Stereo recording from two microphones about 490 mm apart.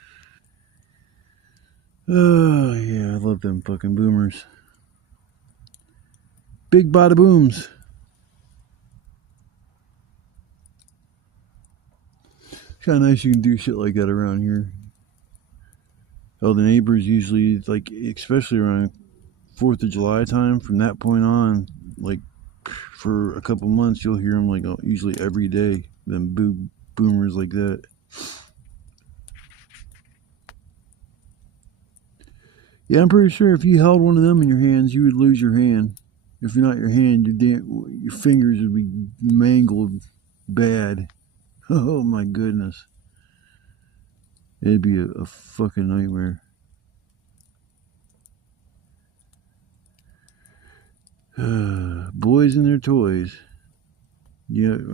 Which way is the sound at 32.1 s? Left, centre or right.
Left.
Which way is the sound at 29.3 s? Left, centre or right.
Left.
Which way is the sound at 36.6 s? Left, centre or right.
Left.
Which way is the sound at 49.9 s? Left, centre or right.
Left.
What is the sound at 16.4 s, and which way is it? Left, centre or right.
Speech, left.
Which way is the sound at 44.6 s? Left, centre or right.
Left.